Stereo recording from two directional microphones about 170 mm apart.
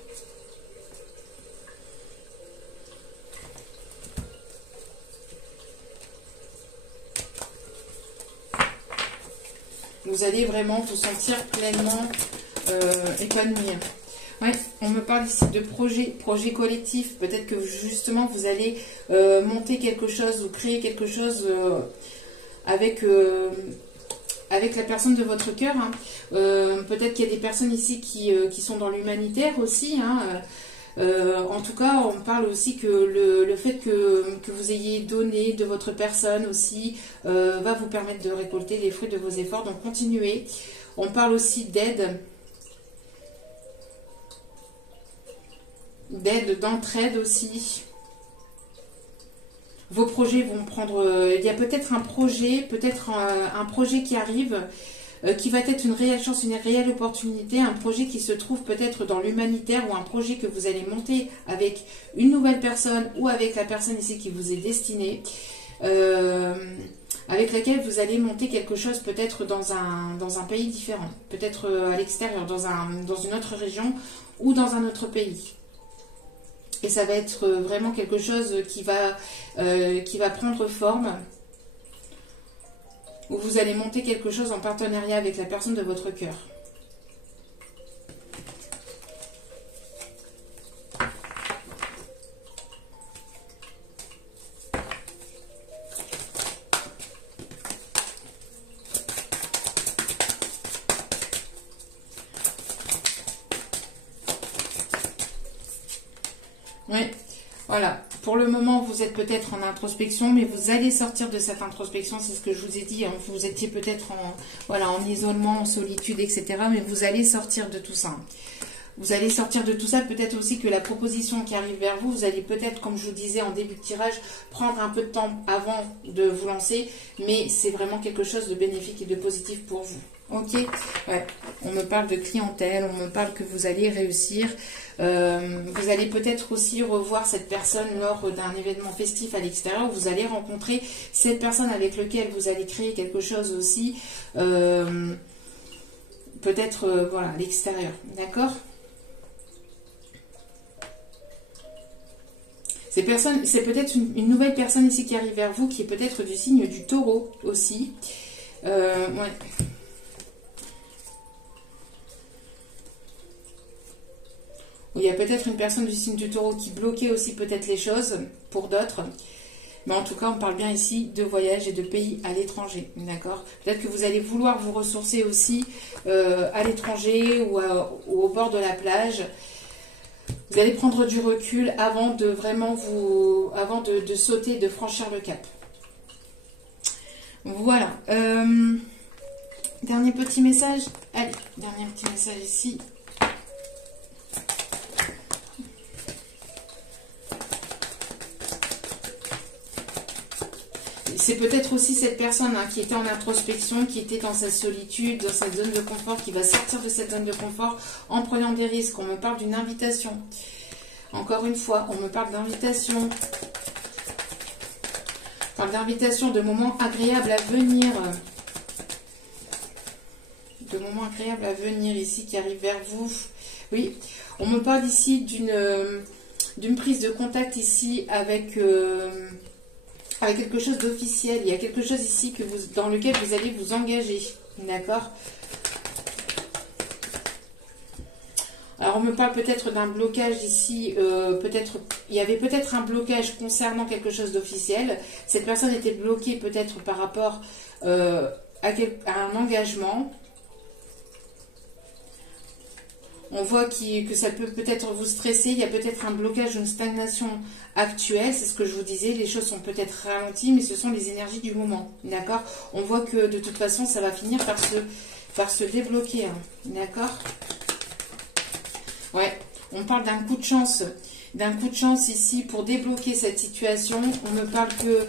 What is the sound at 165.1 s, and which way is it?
Speech, 45° left (ahead or behind).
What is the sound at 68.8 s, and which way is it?
Speech, 35° left (ahead or behind).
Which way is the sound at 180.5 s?
45° left (ahead or behind).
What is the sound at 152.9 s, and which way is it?
A woman's voice, 40° left (ahead or behind).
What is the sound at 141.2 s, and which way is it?
A woman's voice, 40° left (ahead or behind).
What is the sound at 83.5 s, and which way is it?
Speech, 40° left (ahead or behind).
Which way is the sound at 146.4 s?
40° left (ahead or behind).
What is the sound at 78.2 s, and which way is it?
Speech, 35° left (ahead or behind).